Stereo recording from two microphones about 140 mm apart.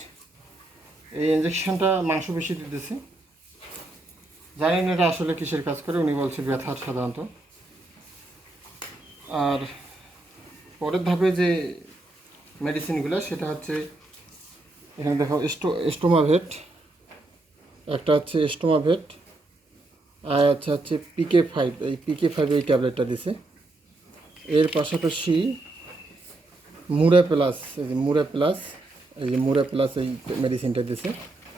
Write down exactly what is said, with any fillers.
এই ইঞ্জেকশনটা মাংসপেশি দিতেছি, জানি না এটা আসলে কিসের কাজ করে, উনি বলছে ব্যথার সাধারণত। আর পরের ধাপে যে মেডিসিনগুলো সেটা হচ্ছে এখানে দেখো স্টো স্টোমাভেট, একটা হচ্ছে স্টোমাভেট, আর আচ্ছা হচ্ছে পিকে ফাইভ, এই পিকে ফাইভ এই ট্যাবলেটটা দিছে। এর পাশাপাশি মুরা প্লাস, এই যে মুরা প্লাস, এই যে মুরা প্লাস এই মেডিসিনটা দিছে।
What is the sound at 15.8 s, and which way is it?
Speech, 40° right (ahead or behind).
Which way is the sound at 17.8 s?
40° right (ahead or behind).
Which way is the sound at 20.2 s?
40° right (ahead or behind).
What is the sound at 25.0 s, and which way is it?
Speech, 35° right (ahead or behind).